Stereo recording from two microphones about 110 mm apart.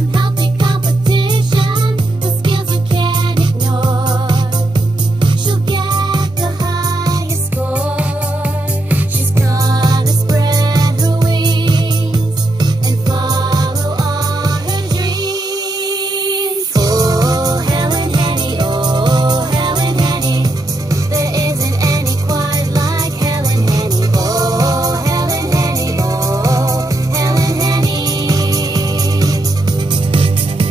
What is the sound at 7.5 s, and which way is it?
Music, 10° right (ahead or behind).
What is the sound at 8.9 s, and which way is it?
Music, 25° right (ahead or behind).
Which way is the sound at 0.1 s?
40° right (ahead or behind).